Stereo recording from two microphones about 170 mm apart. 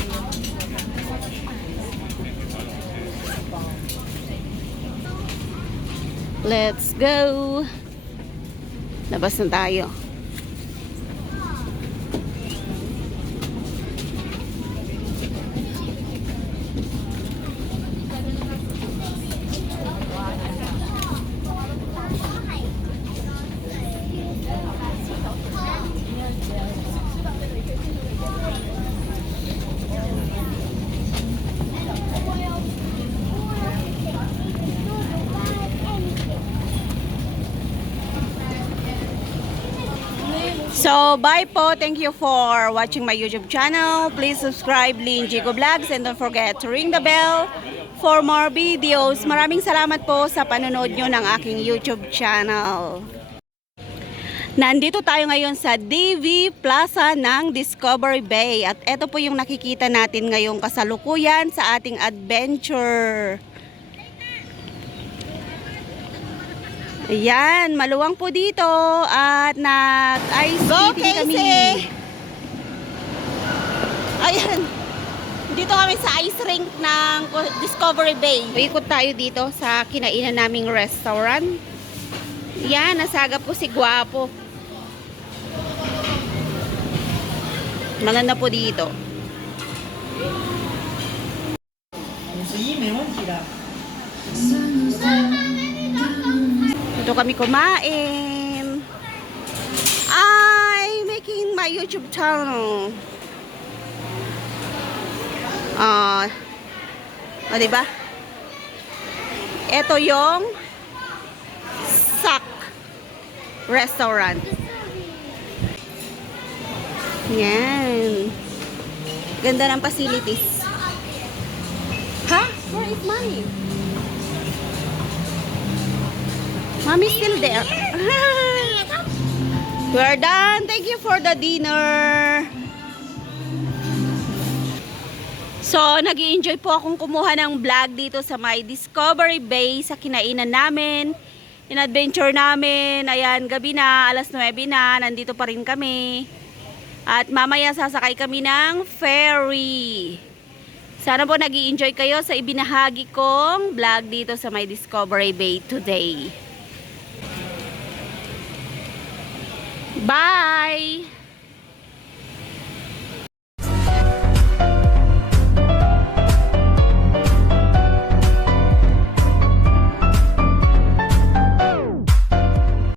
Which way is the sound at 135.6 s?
5° right (ahead or behind).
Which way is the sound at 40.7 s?
10° right (ahead or behind).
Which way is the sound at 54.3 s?
5° right (ahead or behind).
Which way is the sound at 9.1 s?
5° right (ahead or behind).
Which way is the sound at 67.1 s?
5° right (ahead or behind).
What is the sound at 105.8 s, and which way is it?
Speech, 25° right (ahead or behind).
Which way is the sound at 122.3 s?
25° right (ahead or behind).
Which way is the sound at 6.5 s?
5° right (ahead or behind).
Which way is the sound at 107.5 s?
15° right (ahead or behind).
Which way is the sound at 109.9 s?
10° right (ahead or behind).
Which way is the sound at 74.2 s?
Centre (ahead or behind).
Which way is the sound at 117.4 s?
10° right (ahead or behind).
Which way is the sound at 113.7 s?
5° right (ahead or behind).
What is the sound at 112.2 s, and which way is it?
A woman's voice, 5° right (ahead or behind).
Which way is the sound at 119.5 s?
20° right (ahead or behind).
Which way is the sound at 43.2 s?
10° right (ahead or behind).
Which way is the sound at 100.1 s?
20° right (ahead or behind).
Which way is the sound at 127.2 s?
15° right (ahead or behind).